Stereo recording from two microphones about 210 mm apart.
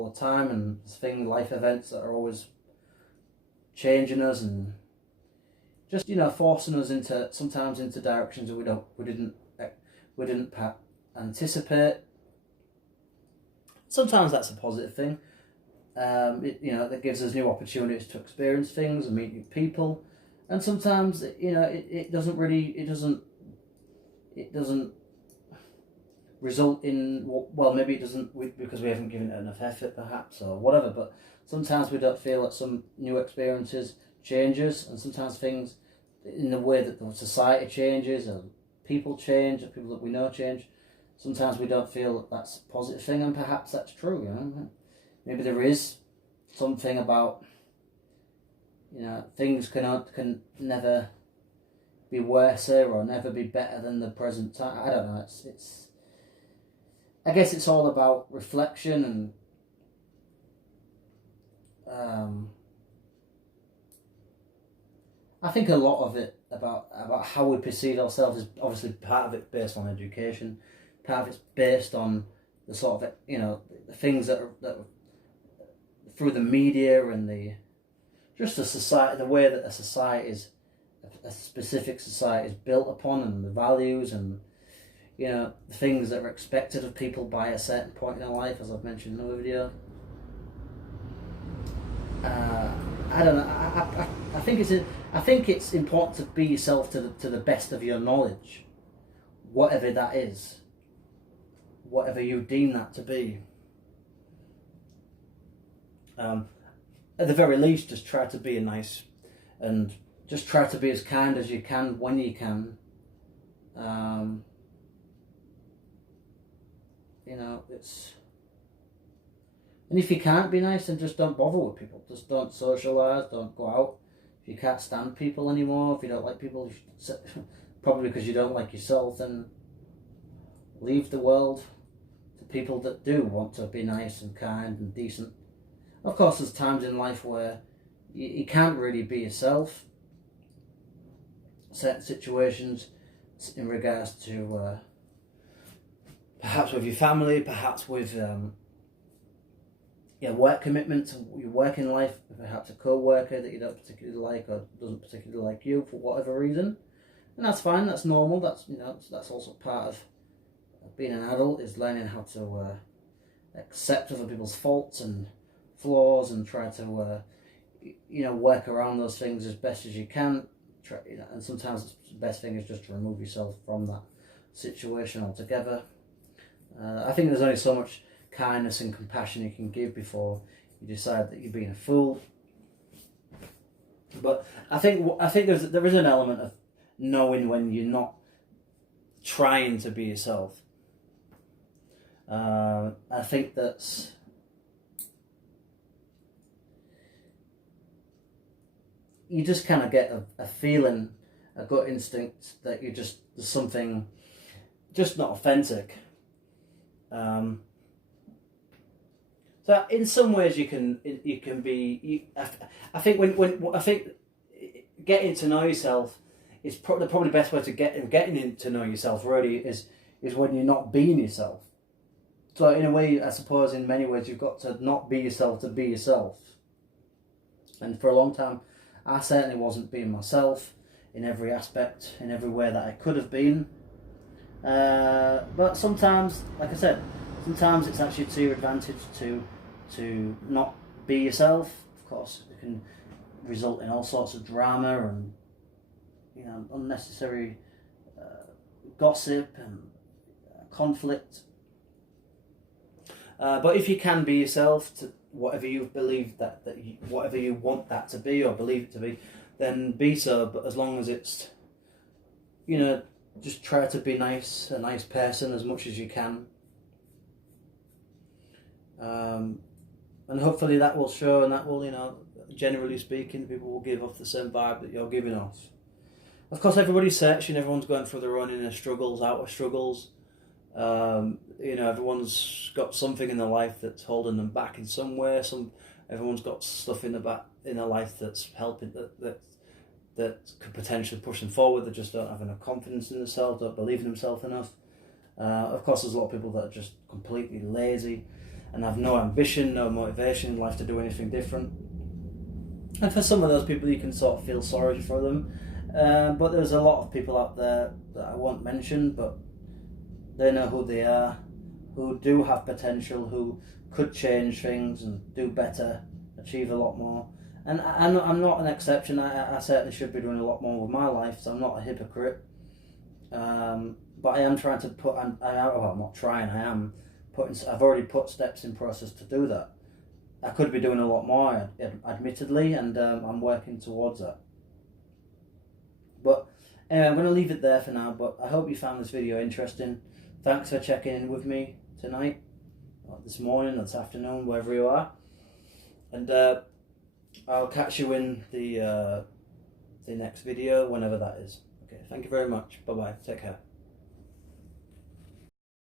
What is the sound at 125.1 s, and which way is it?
Speech, 40° left (ahead or behind).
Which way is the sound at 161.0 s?
45° left (ahead or behind).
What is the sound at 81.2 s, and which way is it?
Speech, 40° left (ahead or behind).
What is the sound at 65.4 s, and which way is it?
Speech, 40° left (ahead or behind).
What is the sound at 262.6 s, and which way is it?
Speech, 40° left (ahead or behind).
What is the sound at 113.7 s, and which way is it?
Speech, 45° left (ahead or behind).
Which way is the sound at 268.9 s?
45° left (ahead or behind).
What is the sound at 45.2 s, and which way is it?
Speech, 40° left (ahead or behind).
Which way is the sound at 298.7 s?
40° left (ahead or behind).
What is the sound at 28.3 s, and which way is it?
Speech, 40° left (ahead or behind).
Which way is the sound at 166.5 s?
45° left (ahead or behind).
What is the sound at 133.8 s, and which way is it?
Speech, 45° left (ahead or behind).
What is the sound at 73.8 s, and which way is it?
Speech, 45° left (ahead or behind).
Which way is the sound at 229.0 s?
45° left (ahead or behind).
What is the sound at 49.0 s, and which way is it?
Speech, 40° left (ahead or behind).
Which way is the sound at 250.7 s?
40° left (ahead or behind).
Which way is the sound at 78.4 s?
40° left (ahead or behind).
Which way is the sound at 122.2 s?
45° left (ahead or behind).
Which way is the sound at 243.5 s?
40° left (ahead or behind).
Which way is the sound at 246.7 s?
40° left (ahead or behind).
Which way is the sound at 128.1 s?
40° left (ahead or behind).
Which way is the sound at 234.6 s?
40° left (ahead or behind).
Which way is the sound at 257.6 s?
40° left (ahead or behind).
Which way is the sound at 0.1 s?
40° left (ahead or behind).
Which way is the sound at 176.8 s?
40° left (ahead or behind).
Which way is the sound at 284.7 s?
35° left (ahead or behind).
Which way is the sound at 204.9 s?
40° left (ahead or behind).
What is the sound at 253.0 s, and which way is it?
Speech, 40° left (ahead or behind).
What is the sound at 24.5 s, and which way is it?
Speech, 40° left (ahead or behind).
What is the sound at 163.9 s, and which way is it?
Speech, 45° left (ahead or behind).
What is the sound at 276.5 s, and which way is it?
Speech, 40° left (ahead or behind).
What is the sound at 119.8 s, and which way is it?
Speech, 45° left (ahead or behind).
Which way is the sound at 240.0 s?
40° left (ahead or behind).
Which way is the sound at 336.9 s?
40° left (ahead or behind).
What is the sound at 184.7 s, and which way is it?
Speech, 40° left (ahead or behind).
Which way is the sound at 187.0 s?
40° left (ahead or behind).